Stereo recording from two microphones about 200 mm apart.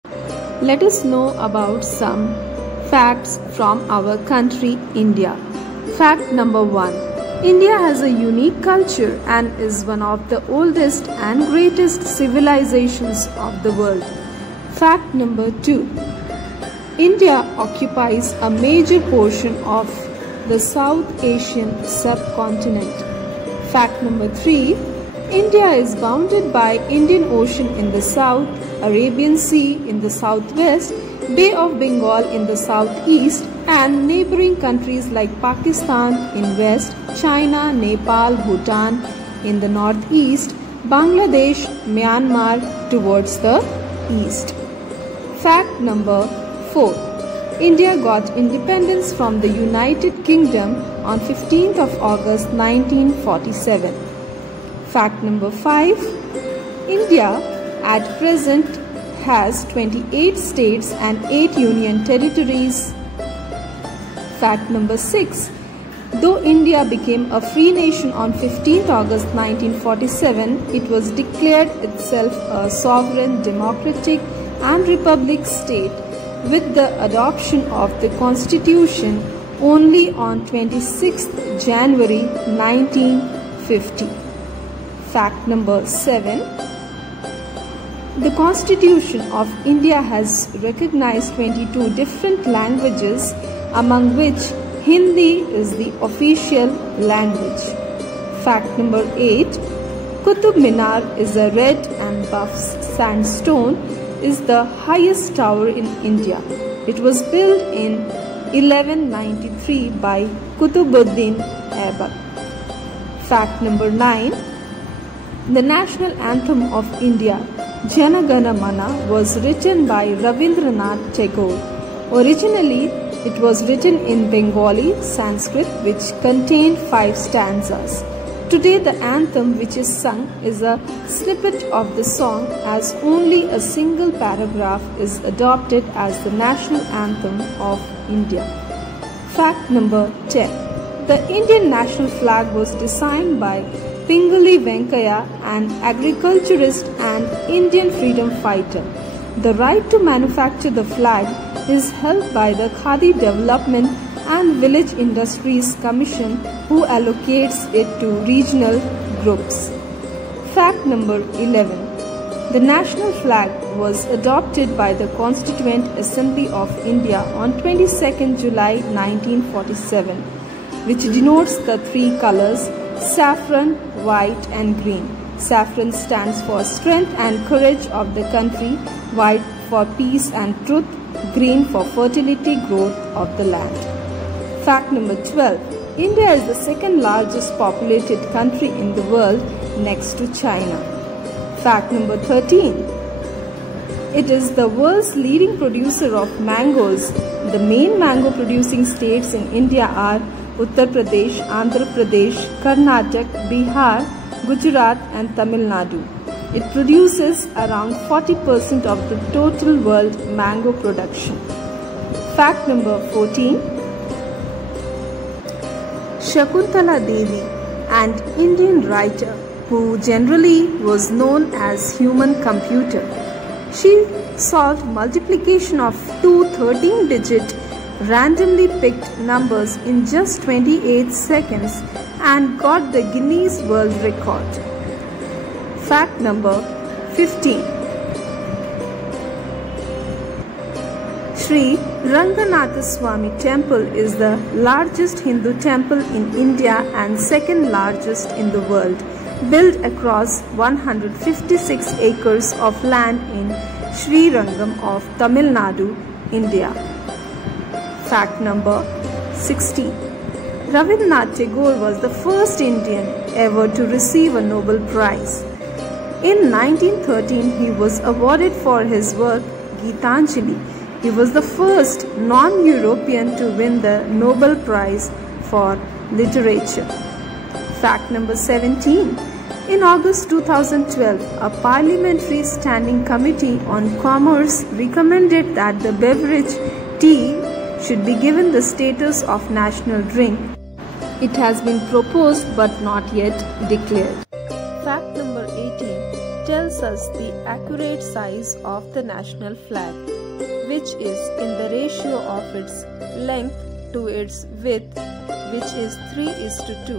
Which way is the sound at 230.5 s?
15° right (ahead or behind).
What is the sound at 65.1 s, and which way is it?
A woman's voice, 15° right (ahead or behind).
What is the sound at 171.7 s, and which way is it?
A woman's voice, 15° right (ahead or behind).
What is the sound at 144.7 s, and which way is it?
A woman's voice, 15° right (ahead or behind).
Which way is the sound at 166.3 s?
15° right (ahead or behind).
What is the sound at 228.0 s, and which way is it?
A woman's voice, 15° right (ahead or behind).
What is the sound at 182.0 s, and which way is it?
A woman's voice, 15° right (ahead or behind).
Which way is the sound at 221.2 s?
20° right (ahead or behind).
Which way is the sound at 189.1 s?
15° right (ahead or behind).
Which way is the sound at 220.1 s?
15° right (ahead or behind).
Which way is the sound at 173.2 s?
15° right (ahead or behind).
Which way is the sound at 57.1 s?
15° right (ahead or behind).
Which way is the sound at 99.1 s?
15° right (ahead or behind).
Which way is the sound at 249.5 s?
15° right (ahead or behind).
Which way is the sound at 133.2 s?
15° right (ahead or behind).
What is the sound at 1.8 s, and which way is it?
A woman's voice, 25° right (ahead or behind).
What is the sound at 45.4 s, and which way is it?
A woman's voice, 20° right (ahead or behind).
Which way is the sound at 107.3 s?
15° right (ahead or behind).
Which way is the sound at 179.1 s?
15° right (ahead or behind).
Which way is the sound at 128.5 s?
15° right (ahead or behind).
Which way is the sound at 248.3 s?
Centre (ahead or behind).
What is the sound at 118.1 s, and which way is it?
Music, 15° right (ahead or behind).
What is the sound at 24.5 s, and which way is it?
A woman's voice, 20° right (ahead or behind).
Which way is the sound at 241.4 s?
15° right (ahead or behind).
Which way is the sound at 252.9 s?
15° right (ahead or behind).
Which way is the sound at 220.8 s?
Centre (ahead or behind).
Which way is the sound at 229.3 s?
Centre (ahead or behind).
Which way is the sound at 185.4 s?
15° right (ahead or behind).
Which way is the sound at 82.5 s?
20° right (ahead or behind).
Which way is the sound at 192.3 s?
15° right (ahead or behind).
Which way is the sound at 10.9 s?
Centre (ahead or behind).